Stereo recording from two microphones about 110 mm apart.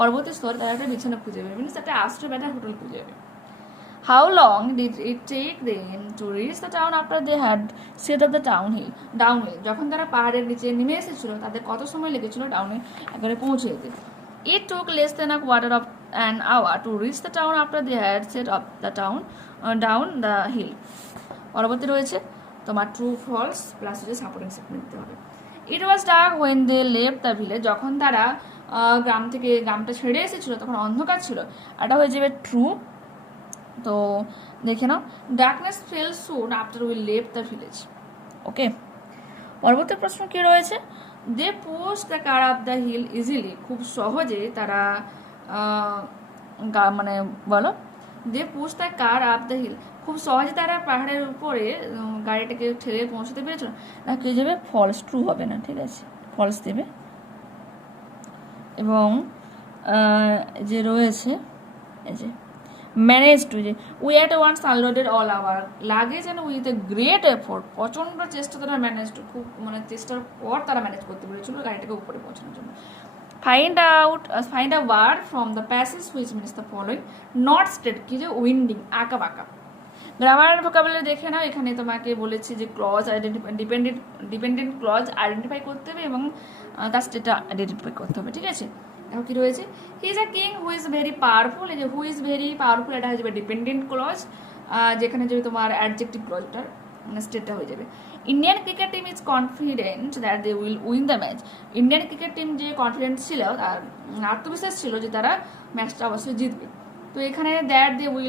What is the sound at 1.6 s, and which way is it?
Speech, 20° right (ahead or behind).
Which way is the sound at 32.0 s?
65° right (ahead or behind).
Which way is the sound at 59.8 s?
80° right.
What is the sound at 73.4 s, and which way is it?
A woman's voice, 15° right (ahead or behind).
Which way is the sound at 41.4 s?
30° right (ahead or behind).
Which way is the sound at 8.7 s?
40° right (ahead or behind).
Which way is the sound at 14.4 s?
30° right (ahead or behind).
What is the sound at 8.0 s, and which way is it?
A woman's voice, 70° right (ahead or behind).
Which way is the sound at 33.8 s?
50° right (ahead or behind).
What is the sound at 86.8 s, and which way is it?
A woman's voice, 30° right (ahead or behind).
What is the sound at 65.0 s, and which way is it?
A woman's voice, 35° right (ahead or behind).